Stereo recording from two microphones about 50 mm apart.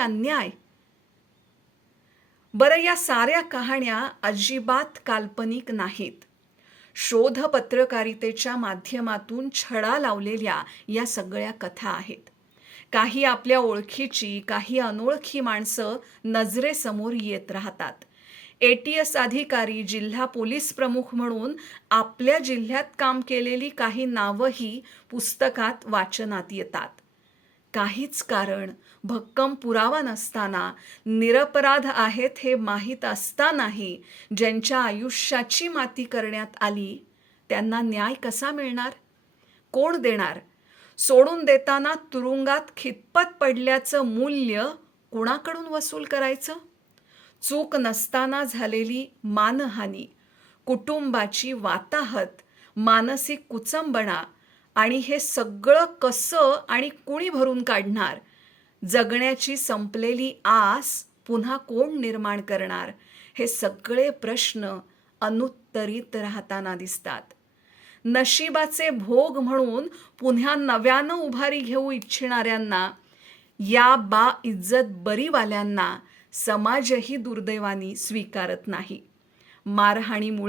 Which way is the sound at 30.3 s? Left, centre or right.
Left.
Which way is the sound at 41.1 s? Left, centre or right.
Left.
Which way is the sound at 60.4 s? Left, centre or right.
Left.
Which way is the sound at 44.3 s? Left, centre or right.
Left.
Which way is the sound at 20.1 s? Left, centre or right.
Left.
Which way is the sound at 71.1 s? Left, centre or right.
Left.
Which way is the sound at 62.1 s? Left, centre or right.
Left.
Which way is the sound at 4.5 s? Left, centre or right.
Left.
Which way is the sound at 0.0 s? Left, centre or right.
Left.